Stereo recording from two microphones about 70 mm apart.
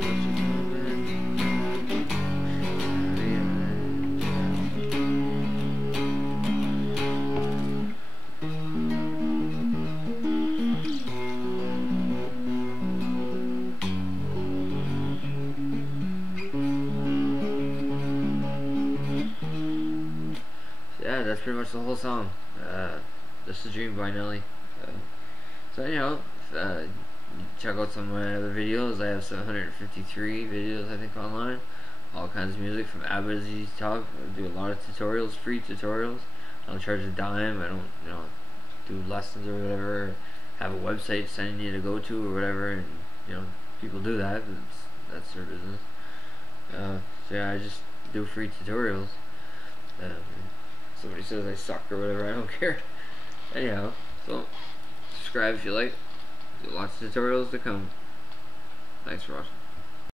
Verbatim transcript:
Yeah, that's pretty much the whole song. Uh, Just a Dream by Nelly. Uh, so anyhow, uh, check out some of my other videos. I have seven hundred fifty-three videos I think online. All kinds of music from ABBA to Z Z Top. I do a lot of tutorials, free tutorials. I don't charge a dime. I don't, you know, do lessons or whatever. Have a website sending you to go to or whatever. And you know, people do that. It's, that's their business. Uh, so yeah, I just do free tutorials. Uh, Somebody says I suck or whatever, I don't care. Anyhow, so subscribe if you like. Lots of tutorials to come. Thanks for watching.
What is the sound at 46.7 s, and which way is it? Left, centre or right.
Speech, centre.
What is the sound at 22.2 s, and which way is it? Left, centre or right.
Speech, centre.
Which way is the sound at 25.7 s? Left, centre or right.
Centre.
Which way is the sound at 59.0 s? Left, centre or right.
Centre.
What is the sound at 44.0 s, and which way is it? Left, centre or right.
Speech, centre.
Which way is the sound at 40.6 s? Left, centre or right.
Centre.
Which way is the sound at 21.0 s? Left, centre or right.
Centre.